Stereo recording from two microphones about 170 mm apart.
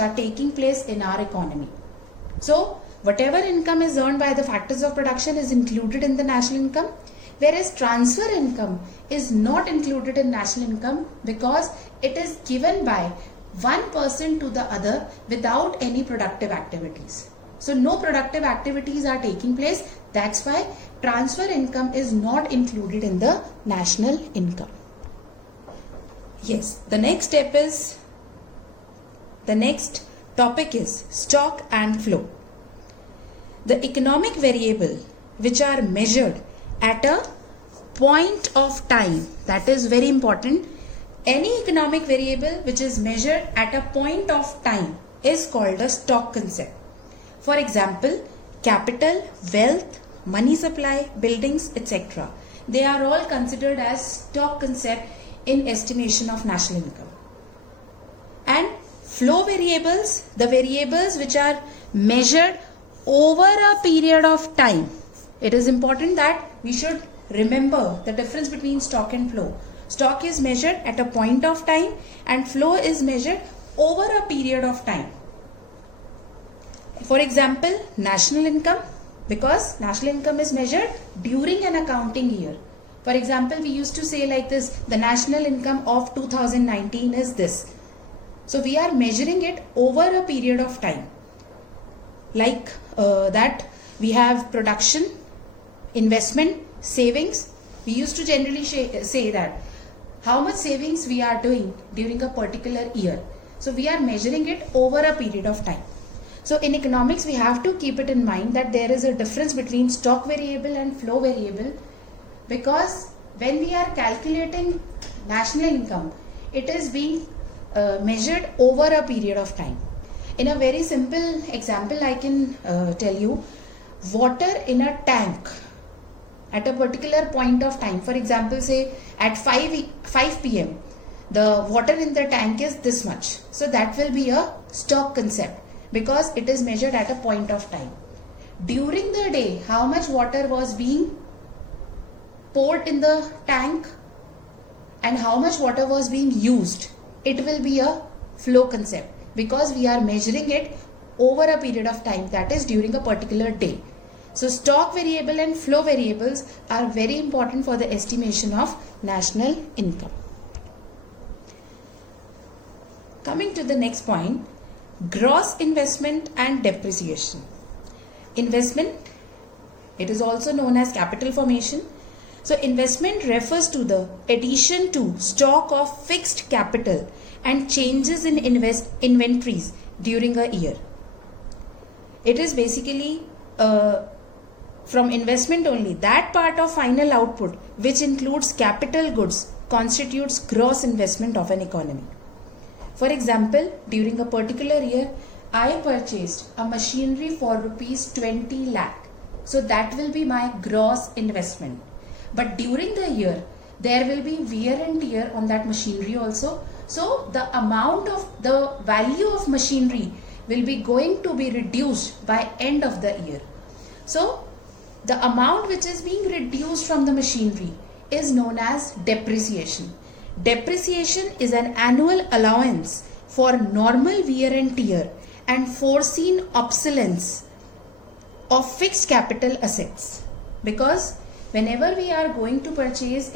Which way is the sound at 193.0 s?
60° left (ahead or behind).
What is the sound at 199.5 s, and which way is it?
A woman's voice, 70° left (ahead or behind).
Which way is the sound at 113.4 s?
75° left (ahead or behind).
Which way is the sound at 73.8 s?
75° left (ahead or behind).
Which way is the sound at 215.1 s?
60° left (ahead or behind).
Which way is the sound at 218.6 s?
65° left (ahead or behind).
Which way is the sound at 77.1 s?
65° left (ahead or behind).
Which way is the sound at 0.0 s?
70° left (ahead or behind).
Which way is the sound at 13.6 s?
70° left (ahead or behind).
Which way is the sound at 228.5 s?
65° left (ahead or behind).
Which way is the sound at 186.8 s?
65° left (ahead or behind).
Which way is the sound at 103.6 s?
65° left (ahead or behind).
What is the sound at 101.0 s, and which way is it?
A woman's voice, 65° left (ahead or behind).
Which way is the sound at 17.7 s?
75° left (ahead or behind).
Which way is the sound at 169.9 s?
55° left (ahead or behind).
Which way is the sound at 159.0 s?
45° left (ahead or behind).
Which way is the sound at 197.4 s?
60° left (ahead or behind).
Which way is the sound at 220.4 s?
65° left (ahead or behind).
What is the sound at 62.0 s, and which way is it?
A child's voice, 75° left (ahead or behind).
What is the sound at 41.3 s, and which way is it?
A woman's voice, 55° left (ahead or behind).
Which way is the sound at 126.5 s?
65° left (ahead or behind).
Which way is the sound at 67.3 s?
75° left (ahead or behind).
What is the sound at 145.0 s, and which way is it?
A woman's voice, 60° left (ahead or behind).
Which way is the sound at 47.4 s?
70° left (ahead or behind).